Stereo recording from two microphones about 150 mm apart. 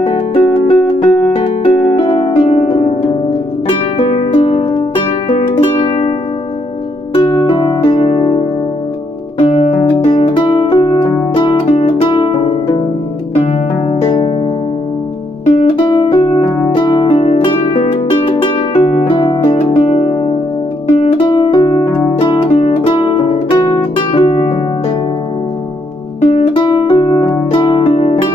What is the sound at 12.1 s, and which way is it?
Harp, 35° left (ahead or behind).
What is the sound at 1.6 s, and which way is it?
Harp, 35° left (ahead or behind).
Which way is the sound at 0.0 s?
40° left (ahead or behind).